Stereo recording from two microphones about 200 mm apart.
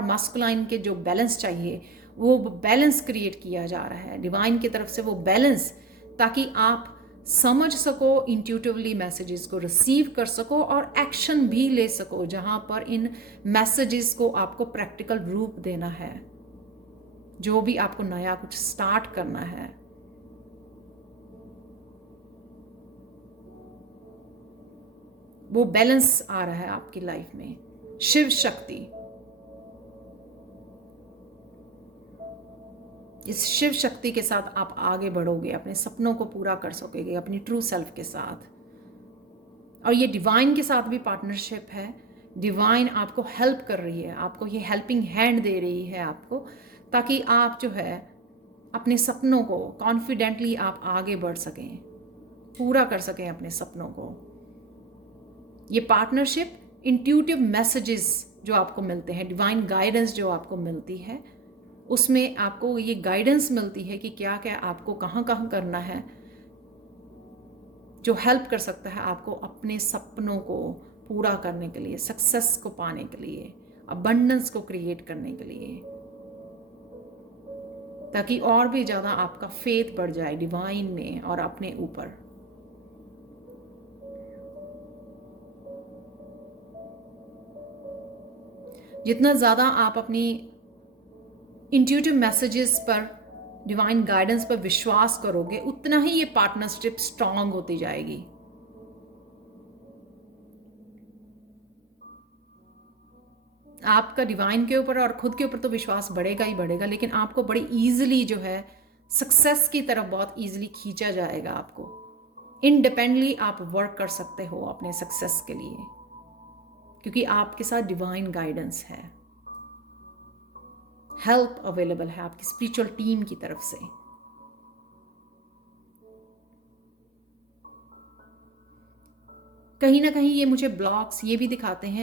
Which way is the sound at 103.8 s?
50° right (ahead or behind).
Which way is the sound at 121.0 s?
50° right (ahead or behind).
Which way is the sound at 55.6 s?
50° right (ahead or behind).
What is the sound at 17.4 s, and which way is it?
A woman's voice, 50° right (ahead or behind).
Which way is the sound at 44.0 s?
50° right (ahead or behind).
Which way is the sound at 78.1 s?
50° right (ahead or behind).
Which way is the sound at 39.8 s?
50° right (ahead or behind).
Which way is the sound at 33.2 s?
50° right (ahead or behind).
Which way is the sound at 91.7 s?
50° right (ahead or behind).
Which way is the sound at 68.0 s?
50° right (ahead or behind).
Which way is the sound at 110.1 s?
50° right (ahead or behind).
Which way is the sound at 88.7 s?
50° right (ahead or behind).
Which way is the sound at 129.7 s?
50° right (ahead or behind).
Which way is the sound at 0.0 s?
50° right (ahead or behind).